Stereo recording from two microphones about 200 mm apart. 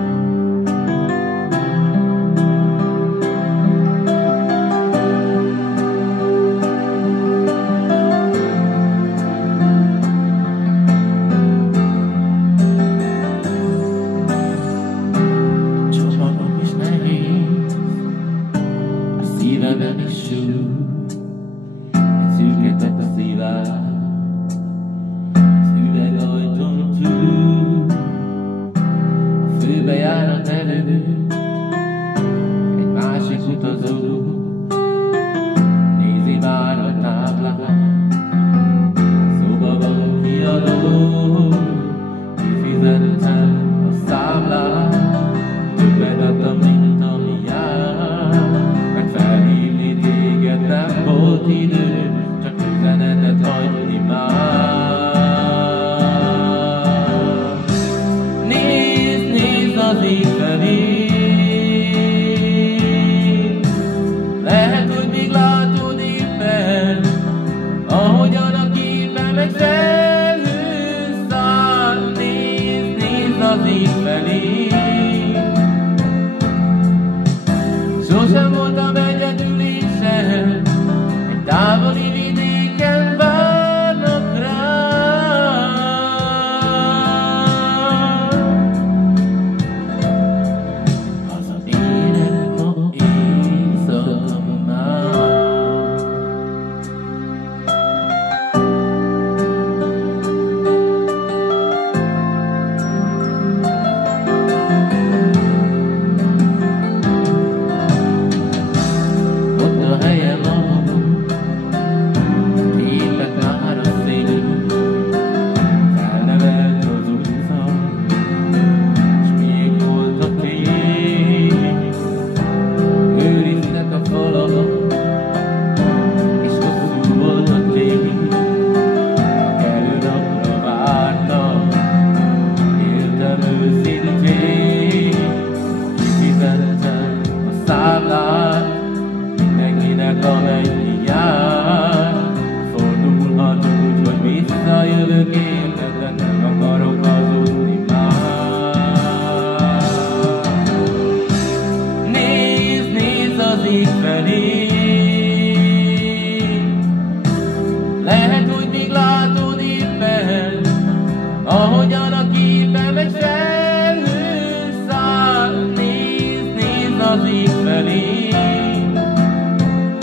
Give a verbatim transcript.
Bejárat előtt egy másik utazó nézi már a táblát, szóba van kiadó, kifizettem a számlát, többet adtam, mint ami jár, mert felhívni téged nem volt idő, csak üzenetet hagyni már. Az így felé, lehet, hogy még látod éppen, ahogyan a képen egy felhő száll. Nézd, nézd az így felé, sosem voltam egyedül én sem, egy távoli vidéken várnak rá. Mindenkinek amennyi jár, fordulhat úgy, hogy visszajövök érted, de nem akarok hazudni már. Nézd, nézd az ég felé, lehet, hogy még látod éppen, ahogyan a képen egy felhő száll. Nézd, nézd az ég felé,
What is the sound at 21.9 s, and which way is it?
Music, 30° left (ahead or behind).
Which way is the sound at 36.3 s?
10° left (ahead or behind).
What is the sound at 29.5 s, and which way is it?
Music, 10° left (ahead or behind).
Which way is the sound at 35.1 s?
30° left (ahead or behind).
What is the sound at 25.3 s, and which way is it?
Music, 35° left (ahead or behind).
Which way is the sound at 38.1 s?
35° left (ahead or behind).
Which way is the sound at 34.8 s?
15° left (ahead or behind).